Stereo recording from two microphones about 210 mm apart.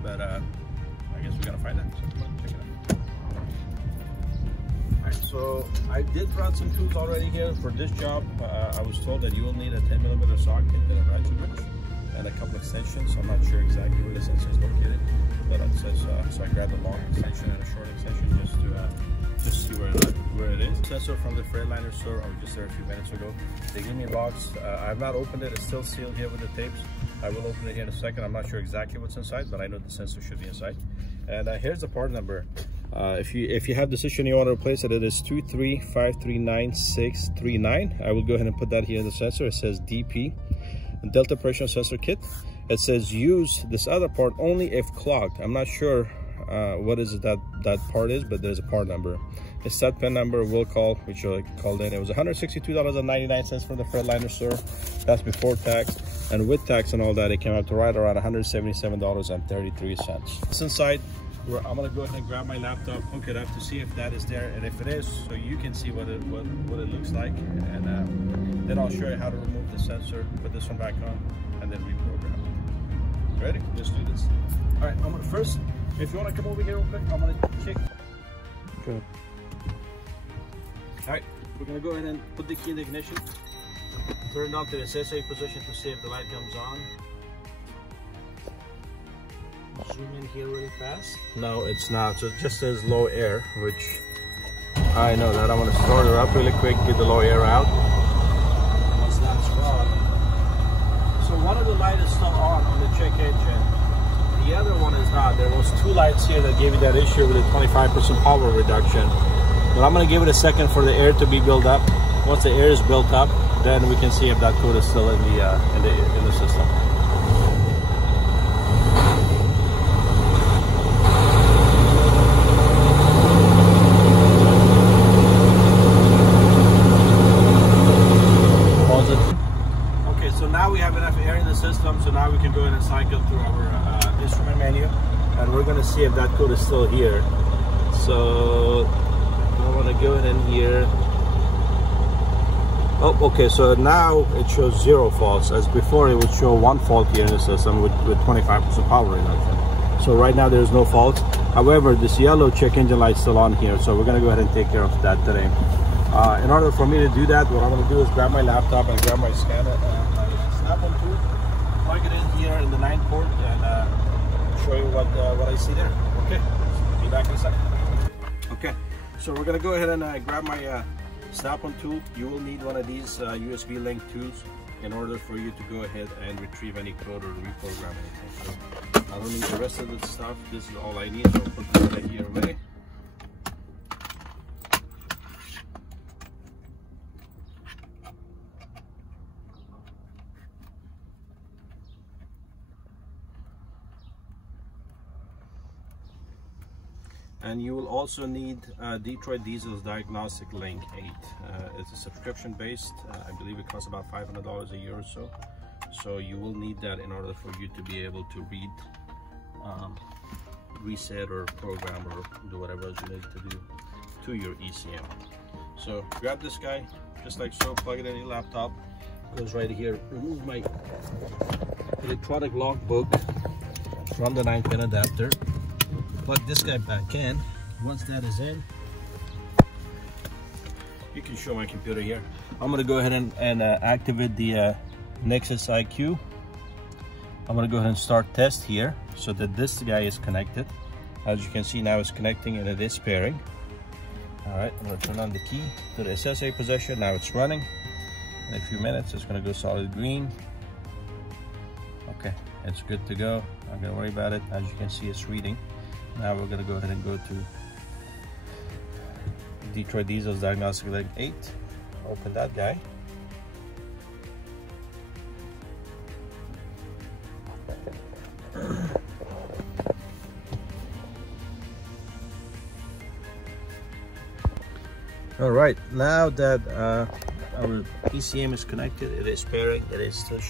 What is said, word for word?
But uh, I guess we gotta find out. So come on, check it out. All right, so I did brought some tools already here for this job. Uh, I was told that you will need a ten millimeter socket and a ratchet wrench and a couple extensions. I'm not sure exactly where the extension is located, but it says uh, so I grabbed a long extension and a short extension just to uh, just see where it, where it is. Sensor from the Freightliner store. I was just there a few minutes ago. They gave me a box. Uh, I've not opened it. It's still sealed here with the tapes. I will open it here in a second. I'm not sure exactly what's inside, but I know the sensor should be inside. And uh, here's the part number. Uh, if you if you have this issue and you want to replace it, it is two three five three nine six three nine. I will go ahead and put that here in the sensor. It says D P, Delta Pressure Sensor Kit. It says use this other part only if clogged. I'm not sure uh, what is it that that part is, but there's a part number. It's that pin number will call, which I called in. It was one hundred sixty-two dollars and ninety-nine cents from the Freightliner store. That's before tax, and with tax and all that, it came out to right around one hundred seventy-seven dollars and thirty-three cents. It's inside. Where I'm gonna go ahead and grab my laptop, hook it up to see if that is there, and if it is, so you can see what it what, what it looks like, and uh, then I'll show you how to remove the sensor, put this one back on, and then reprogram it. Ready? Let's do this. All right, I'm gonna first, if you wanna come over here real quick, I'm gonna kick. Good. All right, we're gonna go ahead and put the key in the ignition, turn it on to the S S A position to see if the light comes on. Zoom in here really fast. No, it's not. So it just says low air, which I know that. I'm gonna start her up really quick, get the low air out. It's not strong. So one of the lights is still on on the check engine. The other one is not. There was two lights here that gave me that issue with a twenty-five percent power reduction. But I'm gonna give it a second for the air to be built up. Once the air is built up, then we can see if that code is still in the uh, in the in the system. System, so now we can go ahead and cycle through our uh, instrument menu, and we're going to see if that code is still here. So I want to go ahead and here. Oh, okay. So now it shows zero faults, as before it would show one fault here in the system with with twenty-five percent power reduction. So right now there's no faults. However, this yellow check engine light is still on here, so we're going to go ahead and take care of that today. Uh, in order for me to do that, what I'm going to do is grab my laptop and grab my scanner and my Snap-on tool. Plug it in here in the nine port and uh, show you what uh, what I see there. Okay, be back in a second. Okay, so we're gonna go ahead and uh, grab my uh, Snap-on tool. You will need one of these uh, U S B link tools in order for you to go ahead and retrieve any code or reprogram anything. So I don't need the rest of the stuff. This is all I need. So I'll put this right here away. And you will also need uh, Detroit Diesel's Diagnostic Link eight. Uh, it's a subscription based. Uh, I believe it costs about five hundred dollars a year or so. So you will need that in order for you to be able to read, um, reset or program or do whatever else you need to do to your E C M. So grab this guy, just like so, plug it in your laptop. Goes right here. Remove my electronic logbook from the nine pin adapter. Plug this guy back in. Once that is in, you can show my computer here. I'm gonna go ahead and, and uh, activate the uh, Nexus I Q. I'm gonna go ahead and start test here so that this guy is connected. As you can see now, it's connecting and it is pairing. All right, I'm gonna turn on the key to the S S A position. Now it's running. In a few minutes, it's gonna go solid green. Okay, it's good to go. I'm not gonna worry about it. As you can see, it's reading. Now we're gonna go ahead and go to Detroit Diesel's Diagnostic Link eight. Open that guy. All right, now that uh, our E C M is connected, it is pairing, it is still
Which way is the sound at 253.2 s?
25° left (ahead or behind).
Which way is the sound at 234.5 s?
30° left (ahead or behind).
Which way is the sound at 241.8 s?
40° left (ahead or behind).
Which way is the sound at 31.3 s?
10° left (ahead or behind).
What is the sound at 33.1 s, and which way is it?
Speech, 50° left (ahead or behind).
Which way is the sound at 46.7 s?
45° left (ahead or behind).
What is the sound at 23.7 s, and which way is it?
Speech, 10° left (ahead or behind).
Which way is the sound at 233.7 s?
45° left (ahead or behind).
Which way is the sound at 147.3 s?
30° left (ahead or behind).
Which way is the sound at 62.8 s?
Centre (ahead or behind).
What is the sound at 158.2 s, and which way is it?
Speech, 25° left (ahead or behind).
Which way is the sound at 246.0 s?
45° left (ahead or behind).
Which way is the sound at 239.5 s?
20° left (ahead or behind).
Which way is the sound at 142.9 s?
30° left (ahead or behind).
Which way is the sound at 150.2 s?
30° left (ahead or behind).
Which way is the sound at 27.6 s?
10° left (ahead or behind).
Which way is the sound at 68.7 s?
5° left (ahead or behind).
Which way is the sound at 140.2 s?
30° left (ahead or behind).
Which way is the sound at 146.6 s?
15° left (ahead or behind).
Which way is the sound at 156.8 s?
10° left (ahead or behind).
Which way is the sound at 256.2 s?
30° left (ahead or behind).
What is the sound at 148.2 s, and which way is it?
Speech, 15° left (ahead or behind).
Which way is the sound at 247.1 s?
30° left (ahead or behind).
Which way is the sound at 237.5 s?
30° left (ahead or behind).